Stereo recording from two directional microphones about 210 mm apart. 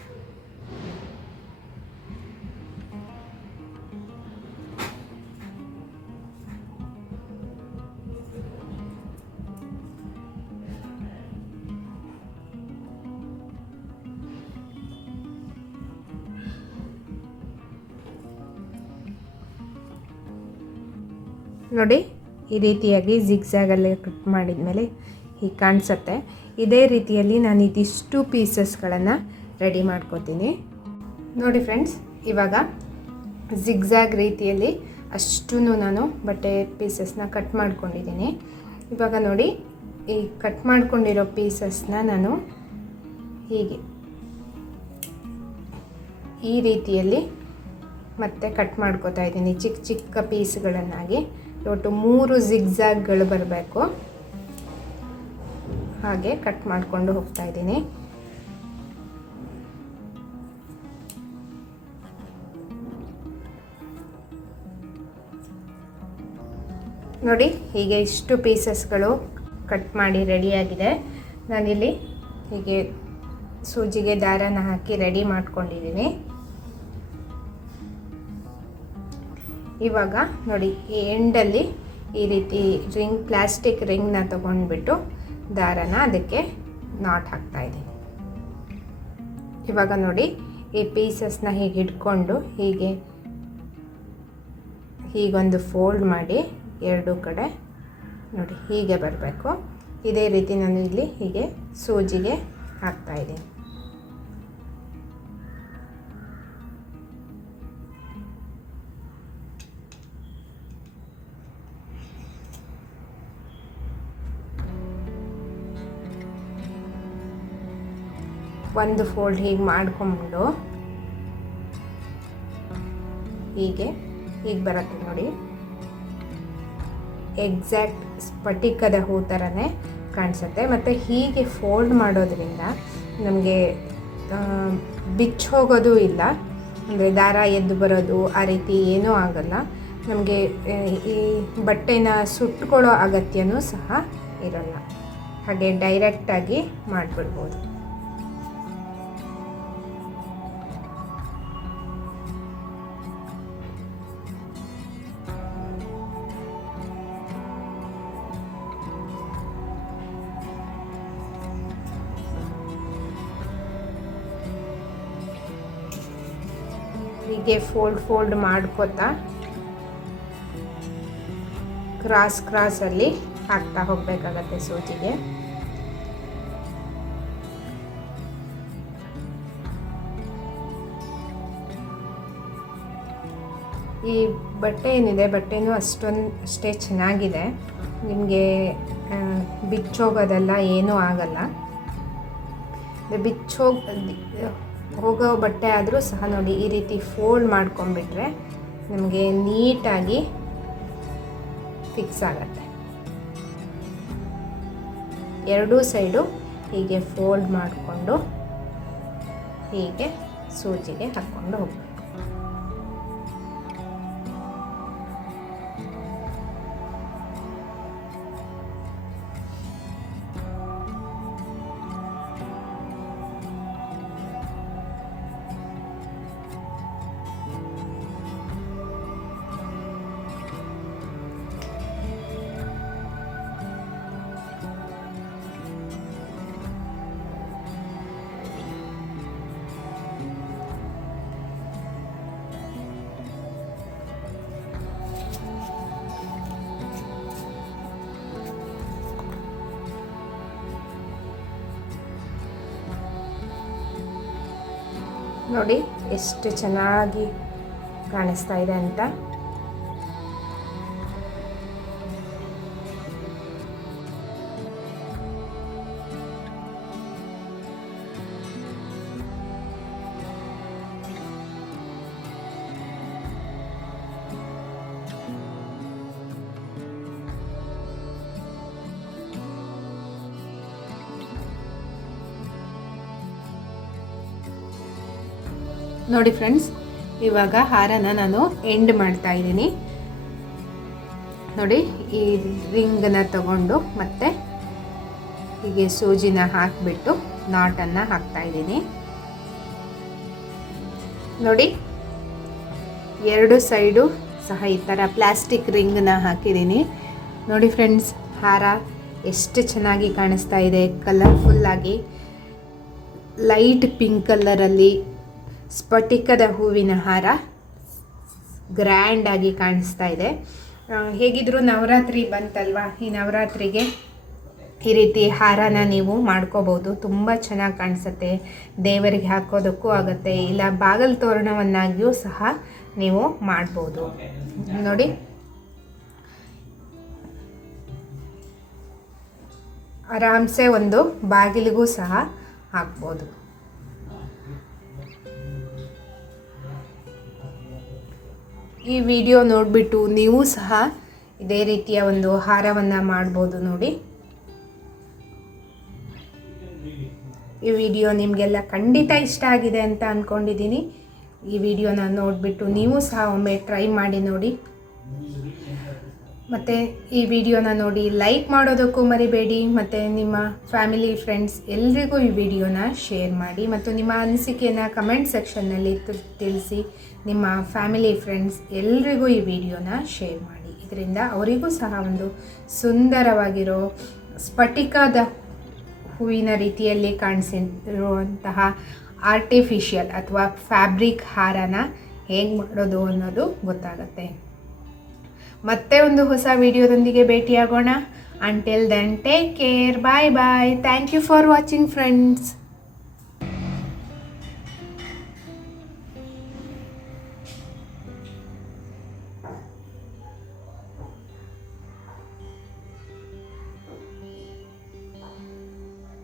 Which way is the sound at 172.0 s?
15° left (ahead or behind).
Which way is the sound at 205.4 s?
20° left (ahead or behind).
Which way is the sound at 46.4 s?
15° left (ahead or behind).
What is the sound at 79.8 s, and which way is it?
A woman's voice, 15° left (ahead or behind).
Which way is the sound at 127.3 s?
20° left (ahead or behind).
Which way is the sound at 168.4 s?
20° left (ahead or behind).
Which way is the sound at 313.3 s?
15° left (ahead or behind).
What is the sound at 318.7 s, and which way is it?
A woman's voice, 20° left (ahead or behind).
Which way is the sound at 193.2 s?
20° left (ahead or behind).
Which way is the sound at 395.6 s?
5° left (ahead or behind).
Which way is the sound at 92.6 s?
15° left (ahead or behind).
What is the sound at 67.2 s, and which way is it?
A woman's voice, 15° left (ahead or behind).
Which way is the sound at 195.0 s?
20° left (ahead or behind).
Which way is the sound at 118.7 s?
20° left (ahead or behind).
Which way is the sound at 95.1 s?
15° left (ahead or behind).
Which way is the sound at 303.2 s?
15° left (ahead or behind).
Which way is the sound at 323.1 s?
Centre (ahead or behind).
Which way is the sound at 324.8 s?
10° left (ahead or behind).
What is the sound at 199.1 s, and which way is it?
A woman's voice, 20° left (ahead or behind).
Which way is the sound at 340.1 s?
15° left (ahead or behind).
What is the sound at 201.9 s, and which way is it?
A woman's voice, 20° left (ahead or behind).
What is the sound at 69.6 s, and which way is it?
A woman's voice, 10° left (ahead or behind).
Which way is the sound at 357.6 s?
15° left (ahead or behind).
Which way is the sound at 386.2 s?
5° left (ahead or behind).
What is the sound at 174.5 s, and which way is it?
Speech, centre (ahead or behind).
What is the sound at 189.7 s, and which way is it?
A woman's voice, 15° left (ahead or behind).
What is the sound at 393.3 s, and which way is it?
A woman's voice, 5° left (ahead or behind).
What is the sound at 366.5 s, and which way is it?
A woman's voice, 15° left (ahead or behind).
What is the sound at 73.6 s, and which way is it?
A woman's voice, 15° left (ahead or behind).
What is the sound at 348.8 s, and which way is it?
A woman's voice, 20° left (ahead or behind).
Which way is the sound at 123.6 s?
15° left (ahead or behind).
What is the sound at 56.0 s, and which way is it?
A woman's voice, 20° left (ahead or behind).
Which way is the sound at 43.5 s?
20° left (ahead or behind).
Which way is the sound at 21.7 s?
15° left (ahead or behind).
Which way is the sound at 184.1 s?
20° left (ahead or behind).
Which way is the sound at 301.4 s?
20° left (ahead or behind).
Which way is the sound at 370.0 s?
10° left (ahead or behind).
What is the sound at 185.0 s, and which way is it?
A woman's voice, 20° left (ahead or behind).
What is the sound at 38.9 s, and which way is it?
A woman's voice, 15° left (ahead or behind).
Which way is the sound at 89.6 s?
20° left (ahead or behind).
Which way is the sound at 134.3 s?
15° left (ahead or behind).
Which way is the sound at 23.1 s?
15° left (ahead or behind).